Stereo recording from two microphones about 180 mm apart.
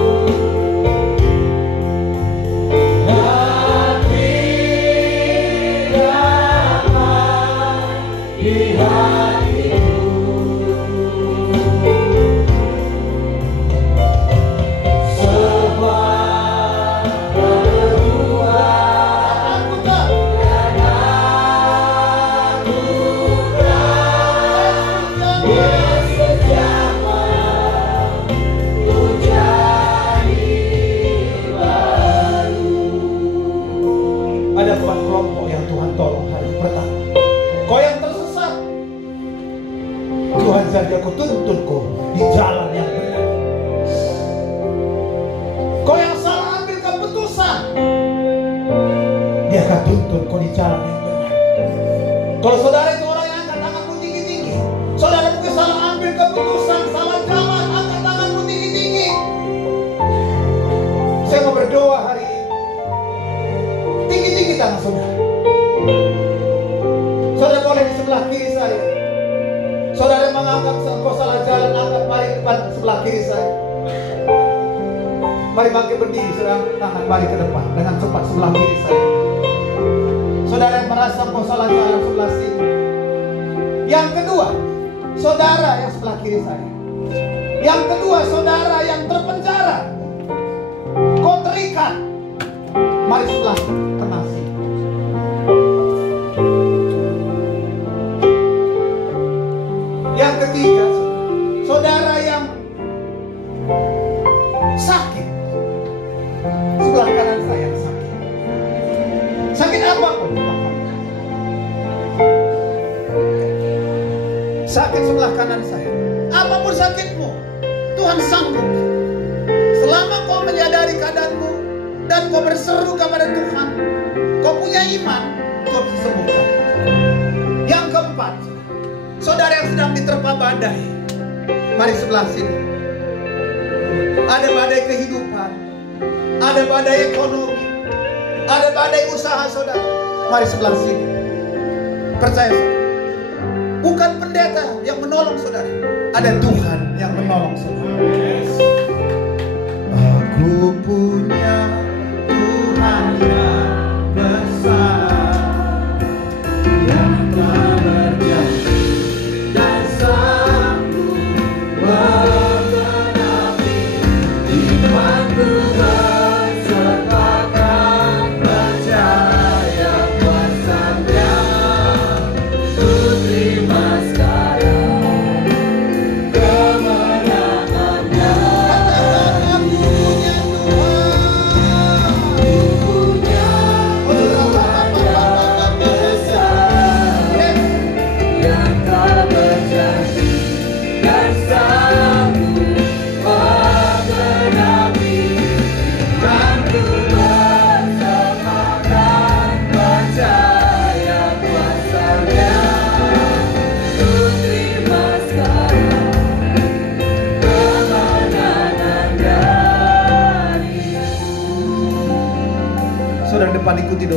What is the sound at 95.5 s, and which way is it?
Music, 30° left (ahead or behind).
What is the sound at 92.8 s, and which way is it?
Speech, 30° left (ahead or behind).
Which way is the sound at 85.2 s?
30° left (ahead or behind).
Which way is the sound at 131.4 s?
60° left (ahead or behind).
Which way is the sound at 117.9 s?
50° left (ahead or behind).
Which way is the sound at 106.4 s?
50° left (ahead or behind).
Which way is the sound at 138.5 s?
25° left (ahead or behind).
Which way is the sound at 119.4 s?
55° left (ahead or behind).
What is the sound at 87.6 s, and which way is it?
Speech, 30° left (ahead or behind).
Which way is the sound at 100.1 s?
35° left (ahead or behind).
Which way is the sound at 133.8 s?
65° left (ahead or behind).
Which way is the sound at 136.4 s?
55° left (ahead or behind).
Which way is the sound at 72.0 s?
35° left (ahead or behind).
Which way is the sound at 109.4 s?
45° left (ahead or behind).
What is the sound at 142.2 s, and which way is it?
Speech, 60° left (ahead or behind).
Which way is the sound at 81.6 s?
30° left (ahead or behind).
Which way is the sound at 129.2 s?
65° left (ahead or behind).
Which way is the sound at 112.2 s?
45° left (ahead or behind).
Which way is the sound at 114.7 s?
45° left (ahead or behind).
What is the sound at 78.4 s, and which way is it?
Speech, 30° left (ahead or behind).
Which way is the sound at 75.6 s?
30° left (ahead or behind).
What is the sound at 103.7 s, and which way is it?
Music, 50° left (ahead or behind).